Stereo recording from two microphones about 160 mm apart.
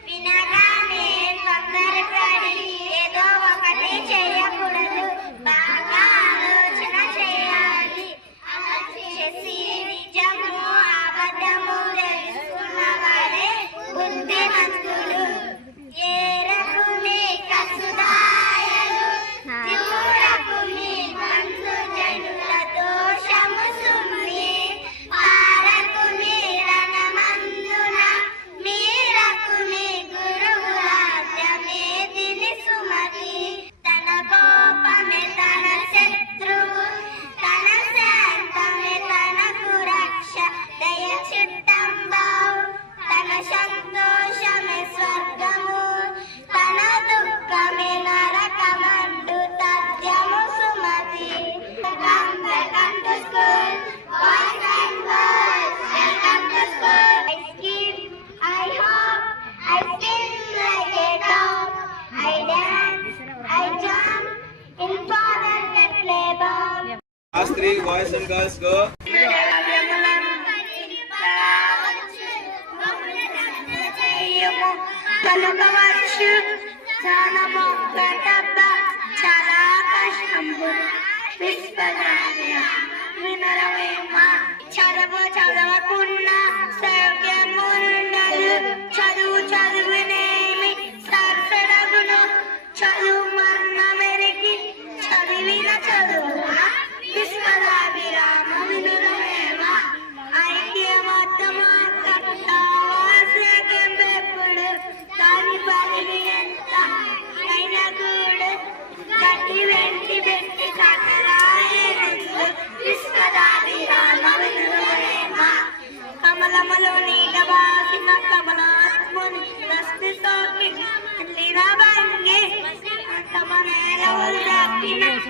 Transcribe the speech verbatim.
వినగానే తొందరపడి ఏదో ఒకటి చేయకూడదు, బాగా ఆలోచన చేయాలి. చేసి నిజము అబద్ధము తెలుసుకున్నవాడే బుద్ధిమంతుడు. ఏ రకుని కసుదాయలు దిగురకుని బంధు జనుల దోషము సుమ్మి పారకుని రణమందున మీరకుని గురువులాద్యమే దిని సుమతి. తన కోపమే తన శత్రువు, తన శాంతమే తనకు రక్ష. దయ చిత్తంబావు తన సంతోషమే స్వర్గము, తన దుఃఖమే నరకమండు తథ్యము Sumathi. Welcome, welcome to school, boys and girls, welcome to school. I skip, I hop, I spin like a top, I dance, I jump, in father we play ball. Class three, boys and girls, go. కనుకవచ్చు చాలా మొక్కటబ్బ చాలా కష్టంబు విశ్వదాయ వినరవేమా. చదువు చదవకున్నా సౌఖ్యముండదు, చదువు చదువునేమి సర్సడగును. చదువు మర్మమెరికి చదివిన చదువు విశ్వదాభిరామ వినురవేమా. ఐక్యమత్తము కావాల్సినప్పుడు దాని బలిని ఎంత అయినా కూడా గట్టి వెంటి పెట్టి కట్టరాయను విశ్వదాభిరామ వినురవేమా. కమలములు నీడవాసిన కమలాత్ముని దస్తి సోకి లీనభంగి తమ నేల దక్కిన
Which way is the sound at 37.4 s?
30° left (ahead or behind).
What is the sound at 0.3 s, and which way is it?
Child singing, 30° left (ahead or behind).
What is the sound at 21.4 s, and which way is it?
Child singing, 35° left (ahead or behind).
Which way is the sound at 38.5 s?
30° left (ahead or behind).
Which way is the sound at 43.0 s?
30° left (ahead or behind).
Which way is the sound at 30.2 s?
35° left (ahead or behind).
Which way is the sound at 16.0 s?
35° left (ahead or behind).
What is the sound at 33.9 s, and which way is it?
Music, 30° left (ahead or behind).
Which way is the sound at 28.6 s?
35° left (ahead or behind).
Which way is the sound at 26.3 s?
30° left (ahead or behind).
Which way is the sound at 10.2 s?
30° left (ahead or behind).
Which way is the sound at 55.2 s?
20° left (ahead or behind).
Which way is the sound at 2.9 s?
30° left (ahead or behind).